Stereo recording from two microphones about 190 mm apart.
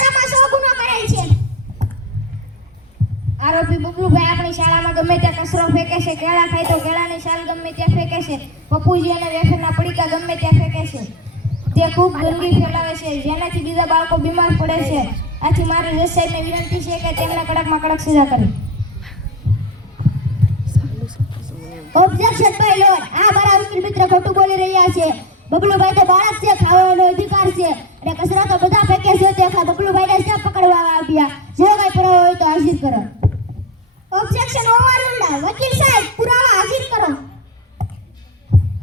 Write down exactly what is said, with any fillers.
શાળામાં સો ગુનો કરેલ છે. આરોપી બબલુભાઈ આપણી શાળામાં ગમે ત્યાં કચરો ફેંકે છે, કેળા ખાય તો કેળાની શાલ ગમે ત્યાં ફેંકે છે, પપ્પુજી અને વેફરના પડીકા ગમે ત્યાં ફેંકે છે. તે ખૂબ ગંદકી ફેલાવે છે, જેનાથી બીજા બાળકો બીમાર પડે છે. આથી મારી જજ સાહેબને વિનંતી છે કે તેમને કડકમાં કડક સજા કરે. ઓબ્જેક્શન બાય લોર્ડ, આ મારા વકીલ મિત્ર ખોટું બોલી રહ્યા છે. બબલુભાઈ તો બાળક છે, ખાવાનો અધિકાર છે અને કચરો તો બધા ફેંકે છે. તે બબલુભાઈને શા પકડવા આવ્યા? જો કઈ પુરાવો હોય તો હાજર કરો. ઓબ્જેક્શન ઓવરરૂલ્ડ. વકીલ સાહેબ, પુરાવા હાજર કરો.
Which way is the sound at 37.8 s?
40° right (ahead or behind).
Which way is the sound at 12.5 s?
35° right (ahead or behind).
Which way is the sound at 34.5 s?
40° right (ahead or behind).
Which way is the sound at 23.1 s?
40° right (ahead or behind).